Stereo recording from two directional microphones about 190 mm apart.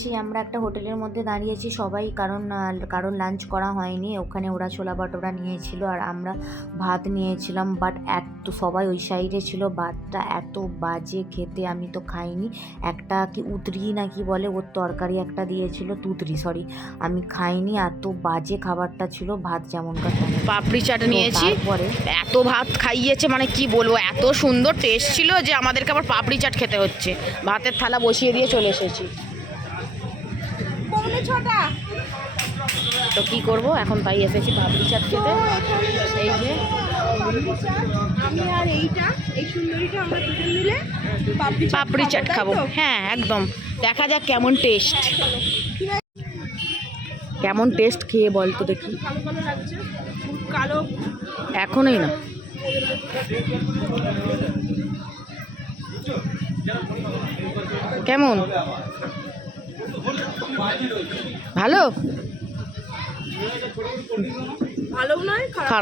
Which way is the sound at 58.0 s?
5° right (ahead or behind).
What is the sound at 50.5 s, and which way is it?
Speech, centre (ahead or behind).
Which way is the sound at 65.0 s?
5° right (ahead or behind).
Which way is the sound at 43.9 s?
30° left (ahead or behind).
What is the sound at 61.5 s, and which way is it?
Speech, 5° right (ahead or behind).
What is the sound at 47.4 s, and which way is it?
Speech, 10° right (ahead or behind).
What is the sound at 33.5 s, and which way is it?
Speech, 10° right (ahead or behind).